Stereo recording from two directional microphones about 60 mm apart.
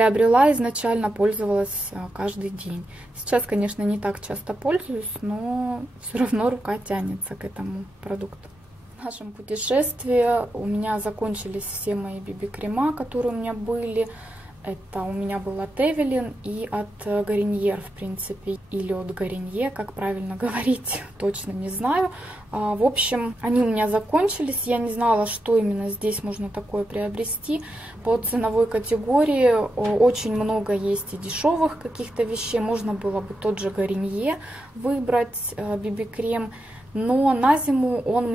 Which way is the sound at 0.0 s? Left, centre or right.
Centre.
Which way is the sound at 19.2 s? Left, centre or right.
Right.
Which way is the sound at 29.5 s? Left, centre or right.
Centre.